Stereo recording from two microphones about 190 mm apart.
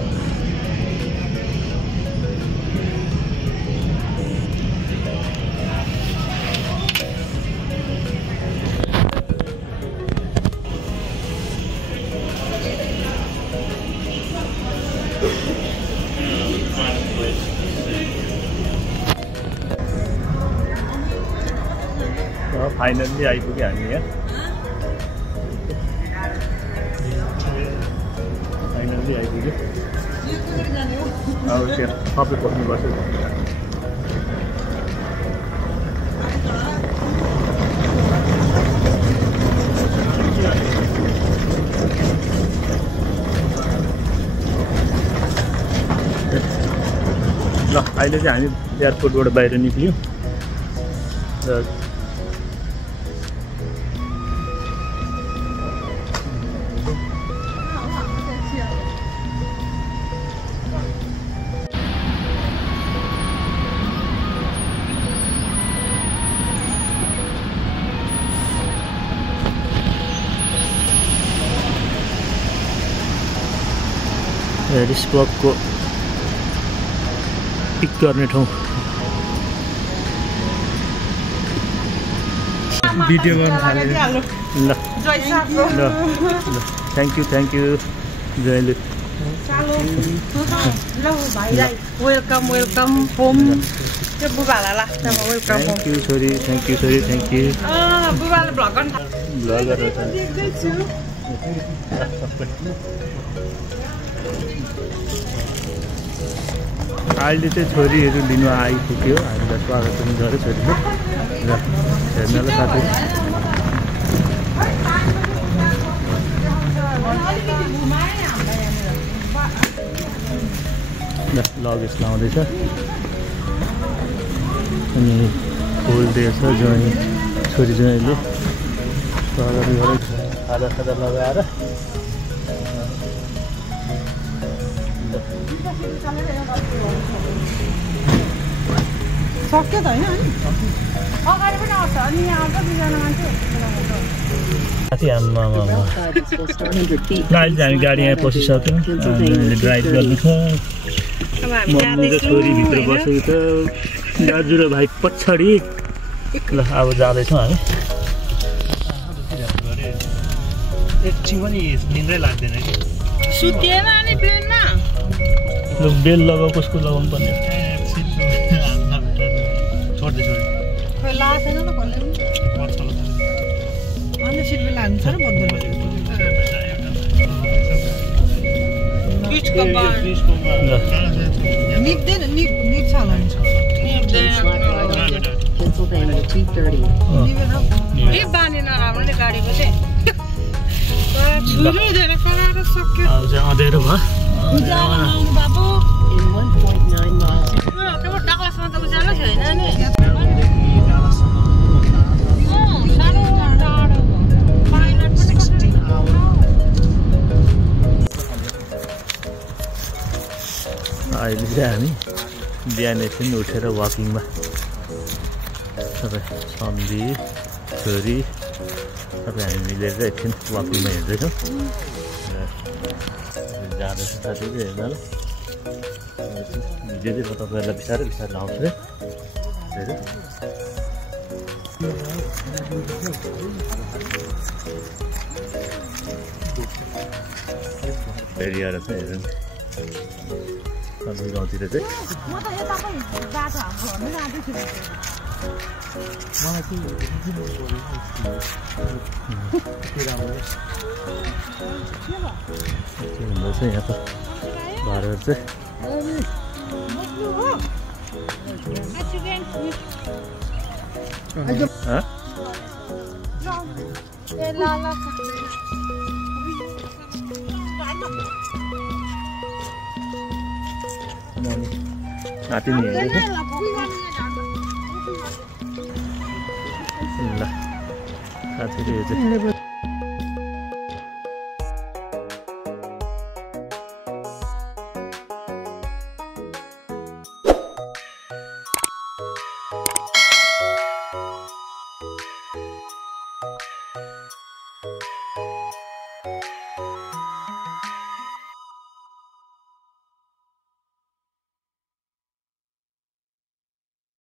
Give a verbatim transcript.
Finally आइपुग्यो हामी यहाँ फाइनली आइपुग्यो अब त्यो सबै बस्नुपर्छ ल अहिले चाहिँ हामी एयरपोर्टबाट बाहिर निक्ल्यौँ र रिस्पक को पिक गर्ने ठाउँ भिडियो गर्न थाले ल ल ल थ्यांक यू थ्यांक यू जयले ल भाइलाई वेलकम वेलकम होम त्यो बुबालाई लास्टमा वेलकम होम थ्यांक यू छोरी थ्यांक यू छोरी थ्यांक यू अ बुबाले भ्लग गर्न भ्लग गरेर देख्दै छु अहिले चाहिँ छोरीहरू लिनु आइपुग्यो हामीलाई स्वागत पनि गर्यो छोरीले र हेर्नलाई साथै लगेज लाउँदैछ अनि खोल्दैछ ज्वाइँ छोरी ज्वाइँले स्वागत गरेर खाजा खाजा लगाएर सक्यो त हैन अगाडि पनि आउँछ अनि यहाँ आउँछ दुईजना मान्छे साथी आम्मा आम्मा गाडी हामी गाडी यहाँ पसिसक्यौँ हामीले ड्राइभ गर्नु छ अब हामी छोरी भित्र बसेको त दाजु र भाइ पछाडि ल अब जाँदैछौँ हामी। एकछिन पनि निन्द्रै लाग्दैन कि सुतेन अनि प्लेनमा ल बेल लगाऊ कसको लगाउनु पर्ने एकछिन छोड्दै छोड्दै खै लासेन त भन्ने पर्छ ल अनि सिट बेल हान्छ र बन्द किचको बा निप्दैन निप निप छ होला नि Pennsylvania two thirty. ए बानेन राम्रो नि गाडीको चाहिँ छुरी दिएर कराएर सक्यो अब चाहिँ अँधेरो भयो उज्यालो आउनु बाबु in one point nine miles त्यो डाक्लासमा त उज्यालो छैन नि डाक्लासमा अ सानो टाढो पाइलट sixteen hours अहिले चाहिँ हामी बिहान एकछिन उठेर वाकिङमा सबै सन्धी छोरी सबै हामी मिलेर एकछिन वाकिङमा हिँड्दैछौँ जाँदैछ साथीहरू हेर्दा ल भिडियो चाहिँ म तपाईँहरूलाई बिस्तारै बिस्तारै लाउँछु फेरि आएर चाहिँ हेरौँ सबै गाउँतिर चाहिँ यहाँ त घरहरू चाहिँ नाति नि हेर्दैछ ल साथीले चाहिँ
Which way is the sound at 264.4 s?
Centre (ahead or behind).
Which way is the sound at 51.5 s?
Centre (ahead or behind).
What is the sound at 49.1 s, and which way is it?
Speech, 5° left (ahead or behind).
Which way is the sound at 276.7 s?
Centre (ahead or behind).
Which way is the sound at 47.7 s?
20° left (ahead or behind).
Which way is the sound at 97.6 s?
10° right (ahead or behind).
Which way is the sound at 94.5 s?
Centre (ahead or behind).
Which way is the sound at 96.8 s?
15° left (ahead or behind).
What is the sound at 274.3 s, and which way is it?
Music, centre (ahead or behind).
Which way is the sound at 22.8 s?
5° left (ahead or behind).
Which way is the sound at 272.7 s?
5° left (ahead or behind).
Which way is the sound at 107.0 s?
10° left (ahead or behind).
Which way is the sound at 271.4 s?
10° left (ahead or behind).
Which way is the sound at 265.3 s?
Centre (ahead or behind).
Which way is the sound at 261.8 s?
Centre (ahead or behind).